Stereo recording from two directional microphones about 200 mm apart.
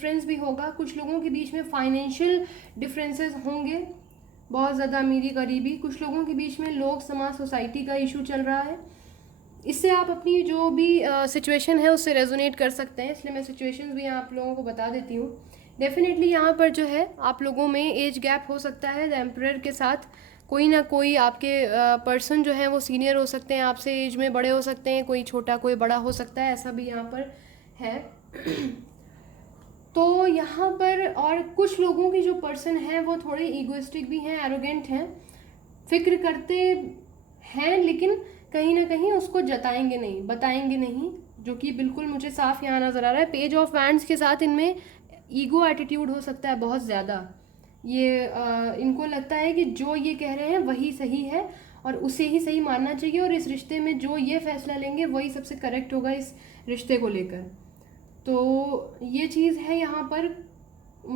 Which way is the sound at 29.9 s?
45° right (ahead or behind).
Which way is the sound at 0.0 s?
40° right (ahead or behind).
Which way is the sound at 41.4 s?
40° right (ahead or behind).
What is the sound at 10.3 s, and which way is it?
Speech, 35° right (ahead or behind).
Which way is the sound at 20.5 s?
50° right (ahead or behind).